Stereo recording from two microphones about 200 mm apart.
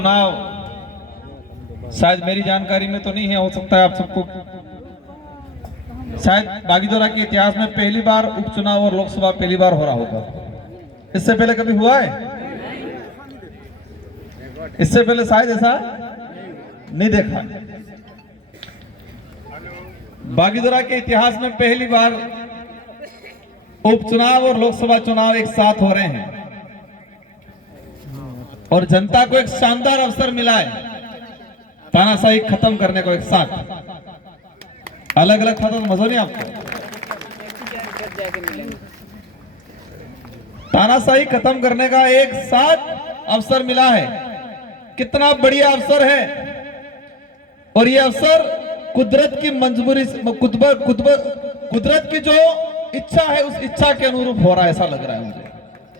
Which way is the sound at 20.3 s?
40° left (ahead or behind).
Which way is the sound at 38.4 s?
40° left (ahead or behind).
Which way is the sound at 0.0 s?
35° left (ahead or behind).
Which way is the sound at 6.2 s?
25° left (ahead or behind).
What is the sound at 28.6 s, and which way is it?
A man's voice, 45° left (ahead or behind).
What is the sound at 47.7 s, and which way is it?
A man's voice, 45° left (ahead or behind).